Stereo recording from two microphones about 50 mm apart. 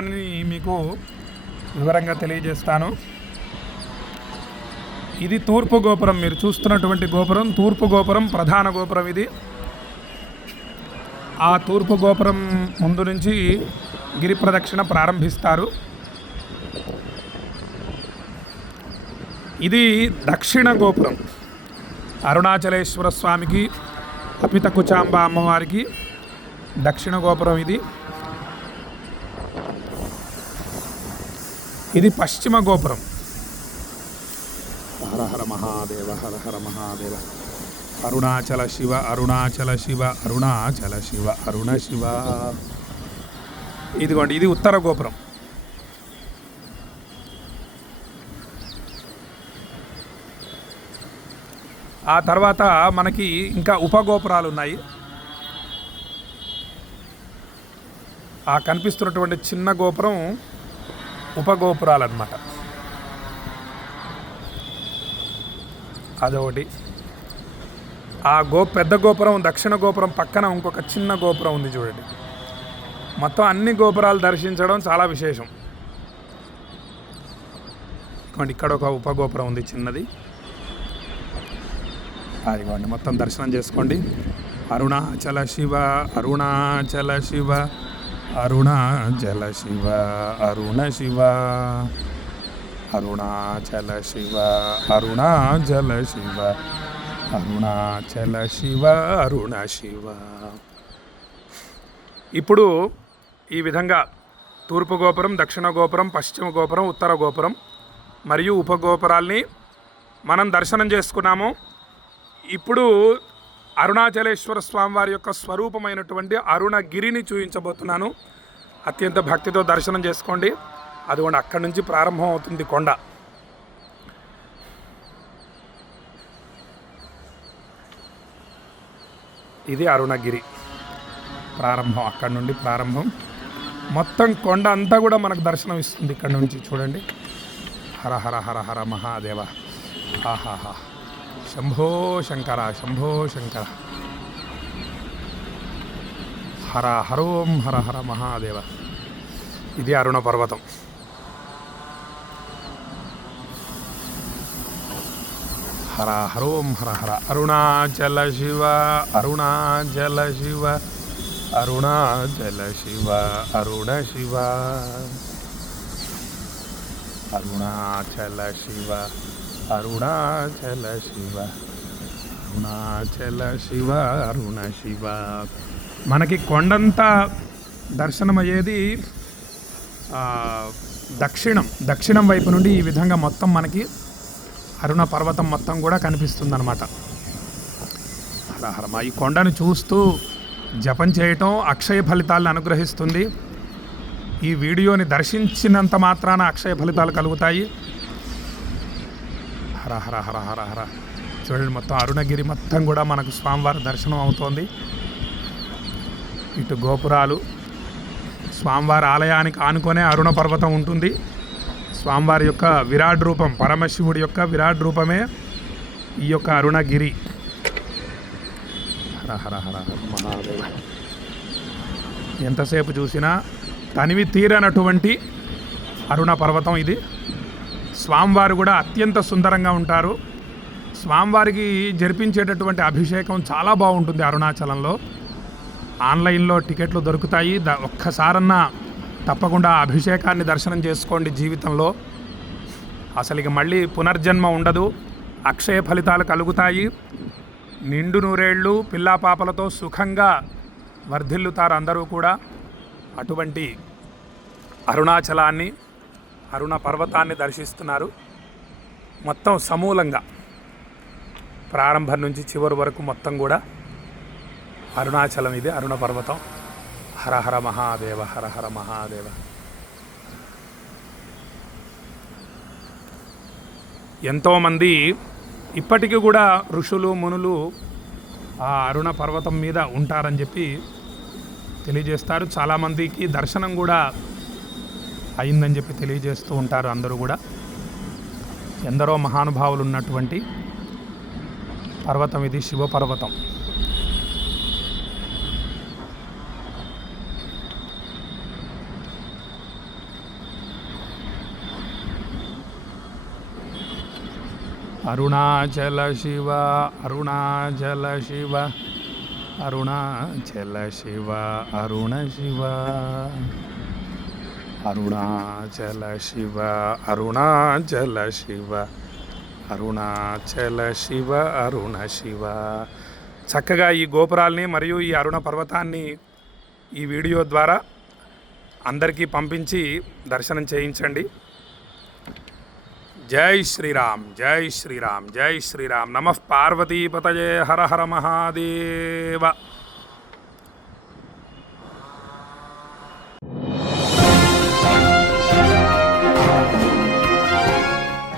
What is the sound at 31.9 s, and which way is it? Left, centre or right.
Speech, centre.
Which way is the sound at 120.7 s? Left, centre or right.
Centre.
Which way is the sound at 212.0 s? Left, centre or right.
Centre.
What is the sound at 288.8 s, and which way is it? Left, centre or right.
A man's voice, centre.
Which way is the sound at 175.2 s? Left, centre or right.
Centre.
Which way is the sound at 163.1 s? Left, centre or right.
Right.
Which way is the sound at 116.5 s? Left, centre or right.
Right.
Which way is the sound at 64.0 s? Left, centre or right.
Centre.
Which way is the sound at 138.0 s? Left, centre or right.
Centre.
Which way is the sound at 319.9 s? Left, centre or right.
Centre.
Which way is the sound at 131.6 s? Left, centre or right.
Right.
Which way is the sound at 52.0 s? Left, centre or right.
Right.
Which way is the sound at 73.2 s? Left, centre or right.
Right.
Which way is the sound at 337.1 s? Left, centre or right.
Right.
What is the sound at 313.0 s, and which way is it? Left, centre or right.
Mantra, right.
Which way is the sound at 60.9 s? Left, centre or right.
Centre.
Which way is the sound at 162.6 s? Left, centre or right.
Right.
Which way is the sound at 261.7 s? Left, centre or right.
Right.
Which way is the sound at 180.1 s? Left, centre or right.
Centre.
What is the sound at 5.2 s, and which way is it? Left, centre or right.
Speech, right.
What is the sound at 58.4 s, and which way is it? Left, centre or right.
A man's voice, right.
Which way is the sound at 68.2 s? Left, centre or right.
Right.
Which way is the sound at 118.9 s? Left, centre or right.
Right.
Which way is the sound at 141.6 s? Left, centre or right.
Centre.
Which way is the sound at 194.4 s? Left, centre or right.
Centre.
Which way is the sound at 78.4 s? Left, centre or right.
Centre.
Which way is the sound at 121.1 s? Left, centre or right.
Right.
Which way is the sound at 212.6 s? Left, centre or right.
Centre.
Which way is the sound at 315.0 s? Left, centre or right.
Right.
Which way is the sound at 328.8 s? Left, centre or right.
Centre.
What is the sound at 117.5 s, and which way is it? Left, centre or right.
Speech, right.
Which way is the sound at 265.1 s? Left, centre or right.
Right.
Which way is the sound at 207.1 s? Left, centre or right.
Centre.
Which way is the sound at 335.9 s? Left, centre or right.
Centre.